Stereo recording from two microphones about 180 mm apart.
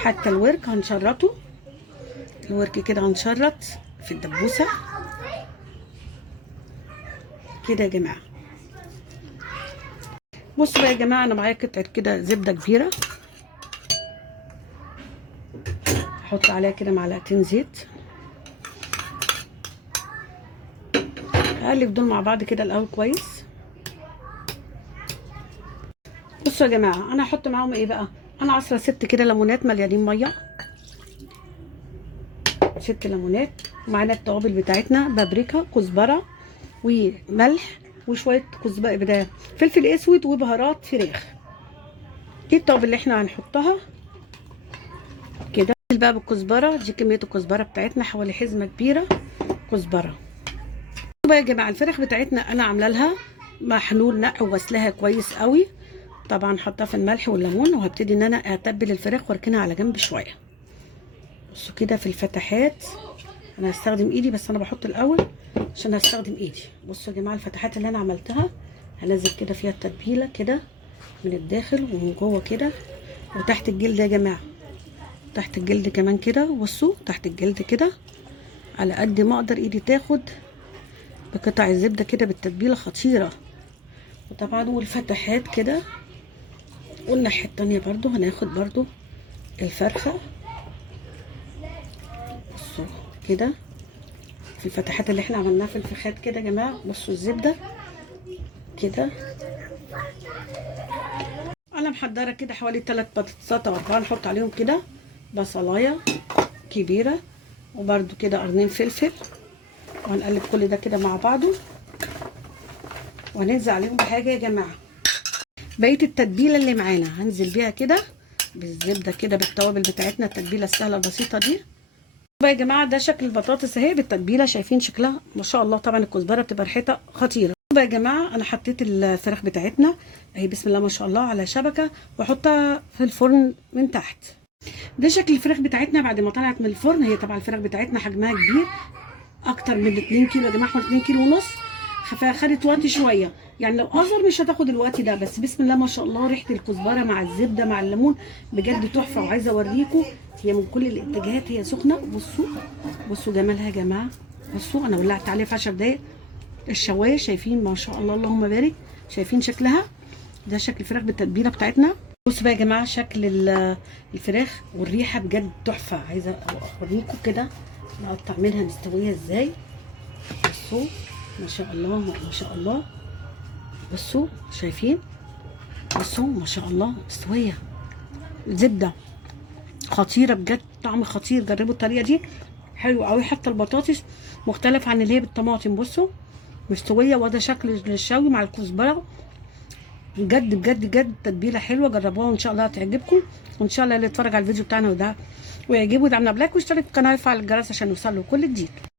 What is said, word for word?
حتى الورك هنشرطه، الورك كده هنشرط في الدبوسه كده يا جماعه. بصوا بقى يا جماعه، انا معايا قطعه كده زبده كبيره، احط عليها كده معلقتين زيت، هقلب دول مع بعض كده الاول كويس. بصوا يا جماعه، انا هحط معاهم ايه بقى؟ انا عصره ست كده ليمونات مليانين ميه، ست ليمونات، ومعانا التوابل بتاعتنا بابريكا كزبره وملح وشويه كزبره بدايه فلفل اسود وبهارات فراخ. دي التوابل اللي احنا هنحطها كده بقى بالكزبره. دي كميه الكزبره بتاعتنا حوالي حزمه كبيره كزبره. بقى يا جماعه الفراخ بتاعتنا انا عامله لها محلول نقع وغسلها كويس قوي، طبعا حطها في الملح والليمون، وهبتدي ان انا اتبل الفراخ واركنها على جنب شويه. بصوا كده في الفتحات، انا هستخدم ايدي بس انا بحط الاول عشان هستخدم ايدي. بصوا يا جماعه الفتحات اللي انا عملتها هنزل كده فيها التتبيله كده من الداخل ومن جوه كده وتحت الجلد يا جماعه، تحت الجلد كمان كده. بصوا تحت الجلد كده على قد ما اقدر ايدي تاخد بقطع الزبده كده بالتتبيله خطيره. وطبعا والفتحات كده، والناحيه التانيه برضو هناخد برضو الفرخه. بصوا كده في الفتحات اللي احنا عملناها في الفخاد كده يا جماعه. بصوا الزبده كده انا محضره كده حوالي ثلاث بطاطسات او اربعه، نحط عليهم كده بصلايه كبيره وبرده كده قرنين فلفل، وهنقلب كل ده كده مع بعضه، وهننزل عليهم بحاجه يا جماعه بقيه التتبيله اللي معانا هنزل بيها كده بالزبده كده بالتوابل بتاعتنا، التتبيله السهله البسيطه دي. بقى يا جماعه ده شكل البطاطس اهي بالتتبيله، شايفين شكلها ما شاء الله. طبعا الكزبره بتبقى ريحتها خطيره. بقى يا جماعه انا حطيت الفراخ بتاعتنا اهي بسم الله ما شاء الله على شبكه، واحطها في الفرن من تحت. ده شكل الفراخ بتاعتنا بعد ما طلعت من الفرن. هي طبعا الفراخ بتاعتنا حجمها كبير اكتر من اتنين كيلو يا جماعه، حوالي اتنين كيلو ونص، فخدت وقت شويه يعني. لو اصغر مش هتاخد الوقت ده، بس بسم الله ما شاء الله ريحه الكزبره مع الزبده مع الليمون بجد تحفه. وعايزه اوريكم هي من كل الاتجاهات هي سخنه. بصوا بصوا جمالها يا جماعه. بصوا انا ولعت عليها في عشر دقايق الشوايه، شايفين ما شاء الله اللهم بارك، شايفين شكلها. ده شكل الفراخ بالتتبيله بتاعتنا. بصوا بقى يا جماعه شكل الفراخ والريحه بجد تحفه. عايزه اوريكم كده نقطع منها مستويه ازاي. بصوا ما شاء الله ما شاء الله. بصوا شايفين، بصوا ما شاء الله مستويه. زبده خطيره بجد، طعم خطير. جربوا الطريقه دي حلو قوي. حتى البطاطس مختلف عن اللي هي بالطماطم. بصوا مستويه، وده شكل الشوي مع الكزبره بجد بجد بجد تتبيله حلوه. جربوها وان شاء الله هتعجبكم. وان شاء الله اللي يتفرج على الفيديو بتاعنا وده ويعجبه يدعمنا بلايك ويشترك في القناه ويفعل الجرس عشان يوصل له كل جديد.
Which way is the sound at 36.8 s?
75° left (ahead or behind).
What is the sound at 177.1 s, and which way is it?
Speech, 80° left.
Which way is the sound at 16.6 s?
70° left (ahead or behind).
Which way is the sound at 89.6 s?
85° left.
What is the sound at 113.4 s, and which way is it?
Speech, 70° left (ahead or behind).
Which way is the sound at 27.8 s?
55° left (ahead or behind).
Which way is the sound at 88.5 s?
75° left (ahead or behind).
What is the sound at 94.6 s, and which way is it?
A woman's voice, 90° left.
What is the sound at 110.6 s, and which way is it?
Speech, 65° left (ahead or behind).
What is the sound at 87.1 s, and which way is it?
Speech, 85° left.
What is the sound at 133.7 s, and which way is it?
Speech, 50° left (ahead or behind).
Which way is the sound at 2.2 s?
90° left.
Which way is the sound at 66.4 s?
90° left.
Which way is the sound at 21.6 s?
90° left.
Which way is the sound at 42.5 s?
85° left.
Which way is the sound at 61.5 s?
90° left.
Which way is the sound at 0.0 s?
90° left.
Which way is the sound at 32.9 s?
70° left (ahead or behind).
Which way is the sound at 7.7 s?
90° left.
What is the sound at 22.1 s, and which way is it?
A woman's voice, 80° left.